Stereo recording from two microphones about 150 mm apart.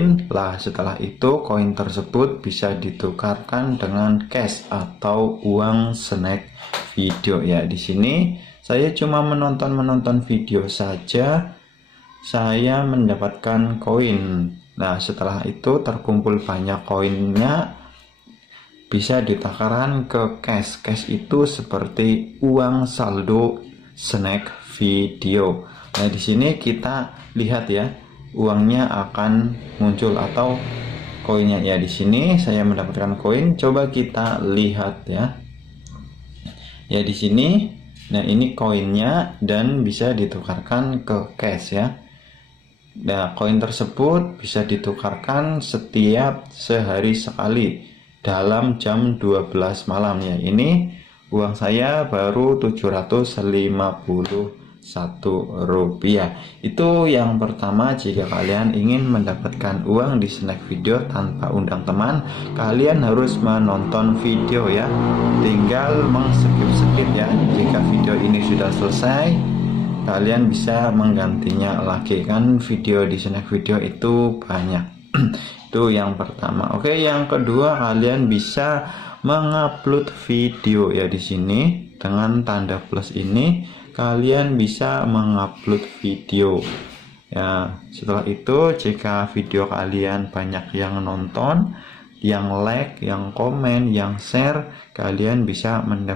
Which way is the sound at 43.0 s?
30° right (ahead or behind).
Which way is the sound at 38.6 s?
30° right (ahead or behind).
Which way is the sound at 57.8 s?
35° right (ahead or behind).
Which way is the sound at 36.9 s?
40° right (ahead or behind).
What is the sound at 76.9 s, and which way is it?
Speech, 30° right (ahead or behind).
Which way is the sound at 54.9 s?
40° right (ahead or behind).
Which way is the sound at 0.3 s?
25° right (ahead or behind).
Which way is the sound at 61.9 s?
30° right (ahead or behind).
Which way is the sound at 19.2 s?
35° right (ahead or behind).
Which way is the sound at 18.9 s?
35° right (ahead or behind).